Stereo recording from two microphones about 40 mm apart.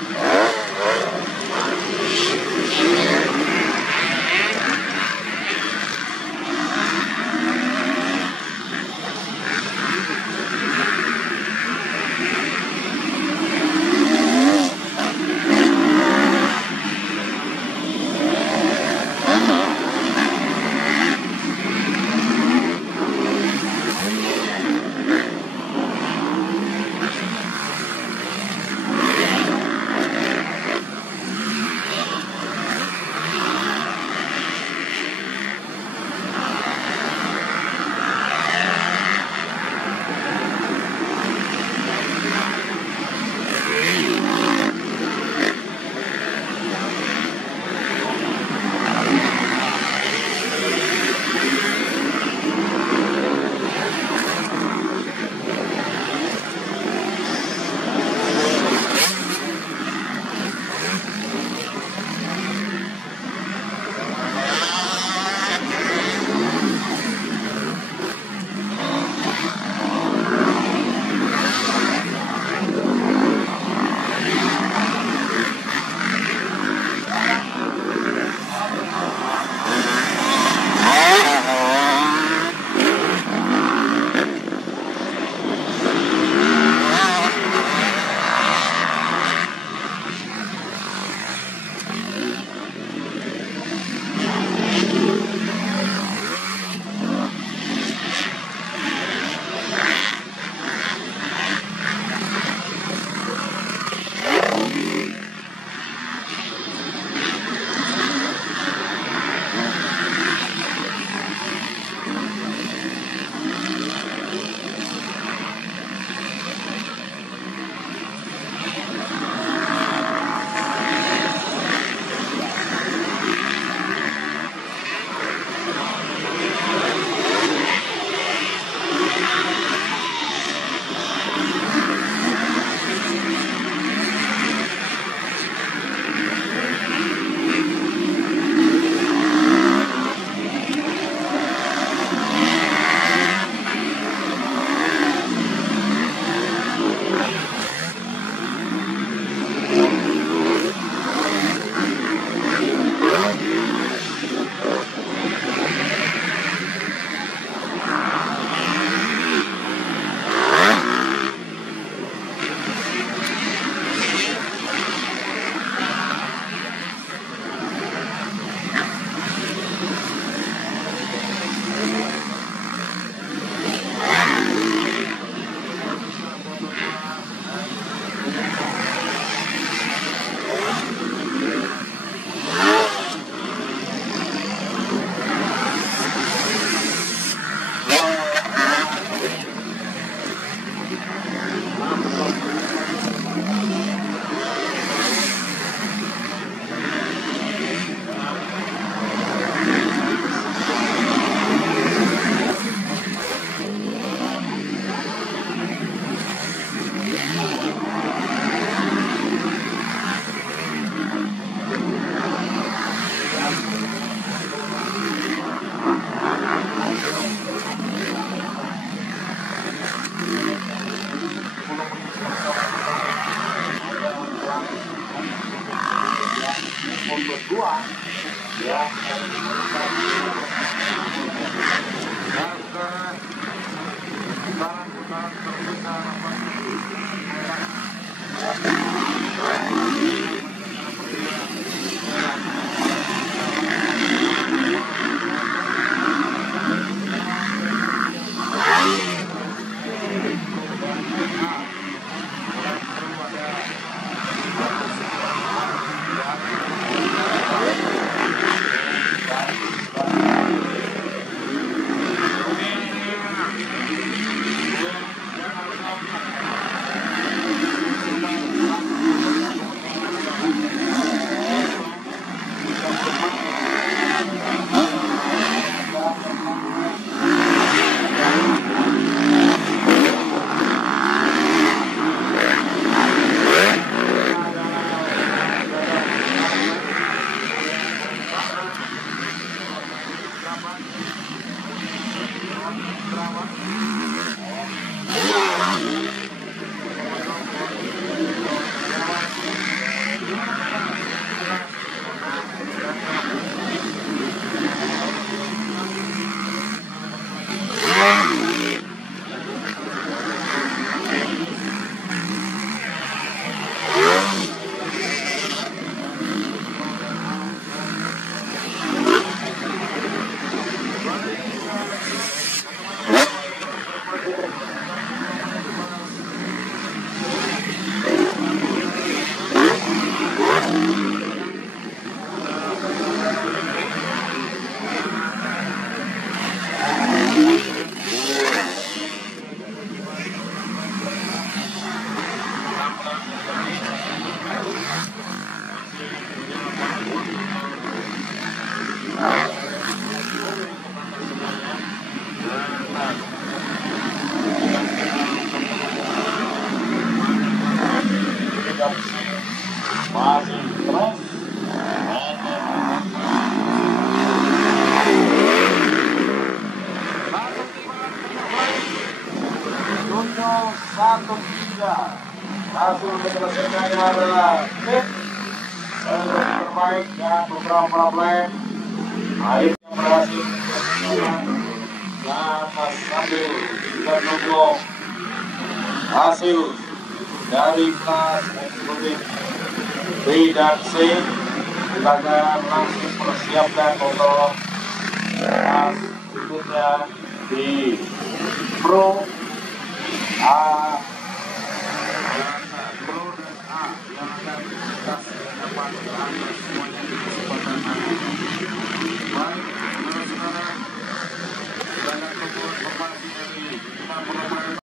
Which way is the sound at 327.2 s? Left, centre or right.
Left.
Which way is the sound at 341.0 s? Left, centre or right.
Right.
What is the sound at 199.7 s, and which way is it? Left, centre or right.
Vehicle, centre.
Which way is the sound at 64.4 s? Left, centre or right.
Centre.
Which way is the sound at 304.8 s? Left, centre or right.
Right.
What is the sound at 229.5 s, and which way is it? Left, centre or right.
Vehicle, left.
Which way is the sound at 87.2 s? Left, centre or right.
Centre.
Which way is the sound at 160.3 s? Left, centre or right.
Centre.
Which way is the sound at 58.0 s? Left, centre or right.
Centre.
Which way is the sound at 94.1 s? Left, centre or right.
Centre.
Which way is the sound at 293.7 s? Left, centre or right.
Right.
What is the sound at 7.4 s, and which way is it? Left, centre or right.
Vehicle, centre.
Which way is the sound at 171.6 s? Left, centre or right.
Right.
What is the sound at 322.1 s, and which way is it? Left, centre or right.
Vehicle, right.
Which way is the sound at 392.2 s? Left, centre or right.
Centre.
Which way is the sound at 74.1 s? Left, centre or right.
Left.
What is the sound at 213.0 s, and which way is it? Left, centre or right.
Vehicle, right.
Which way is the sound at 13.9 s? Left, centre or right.
Centre.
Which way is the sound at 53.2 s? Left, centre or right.
Centre.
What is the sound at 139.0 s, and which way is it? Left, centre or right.
Vehicle, centre.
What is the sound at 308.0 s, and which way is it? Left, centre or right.
Roaring cats, centre.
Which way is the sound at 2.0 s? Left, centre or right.
Centre.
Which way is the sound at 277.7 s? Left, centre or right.
Left.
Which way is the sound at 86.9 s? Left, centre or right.
Centre.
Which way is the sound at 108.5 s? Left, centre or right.
Right.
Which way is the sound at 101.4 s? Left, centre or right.
Centre.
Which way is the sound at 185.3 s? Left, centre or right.
Left.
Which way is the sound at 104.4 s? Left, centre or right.
Centre.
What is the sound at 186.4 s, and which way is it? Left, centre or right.
Music, right.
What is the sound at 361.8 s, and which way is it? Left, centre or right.
Vehicle, centre.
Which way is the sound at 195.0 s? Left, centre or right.
Right.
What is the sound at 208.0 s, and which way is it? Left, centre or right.
Vehicle, centre.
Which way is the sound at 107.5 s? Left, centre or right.
Right.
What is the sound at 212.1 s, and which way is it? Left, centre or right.
Vehicle, centre.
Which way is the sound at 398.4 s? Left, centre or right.
Left.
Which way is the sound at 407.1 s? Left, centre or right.
Centre.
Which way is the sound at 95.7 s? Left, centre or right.
Right.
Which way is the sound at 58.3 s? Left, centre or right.
Centre.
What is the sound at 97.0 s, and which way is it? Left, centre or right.
Vehicle, centre.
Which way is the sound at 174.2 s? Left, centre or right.
Centre.